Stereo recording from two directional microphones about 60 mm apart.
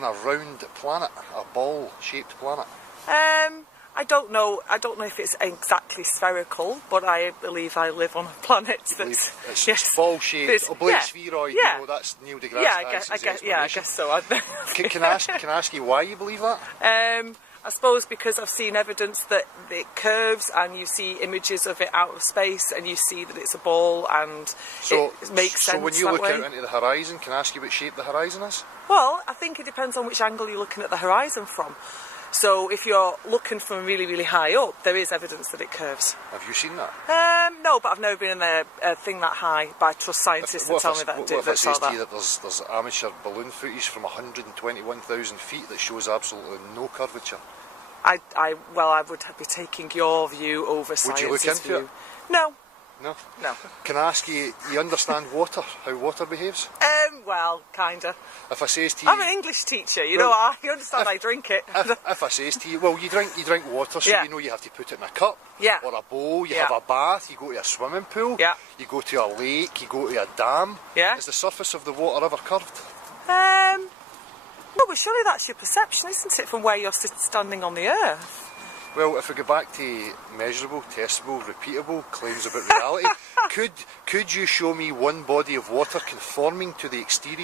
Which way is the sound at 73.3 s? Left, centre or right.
Left.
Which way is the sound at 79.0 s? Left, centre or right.
Right.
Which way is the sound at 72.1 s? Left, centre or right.
Right.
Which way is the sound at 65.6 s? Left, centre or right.
Left.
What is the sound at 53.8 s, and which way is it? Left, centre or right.
Speech, right.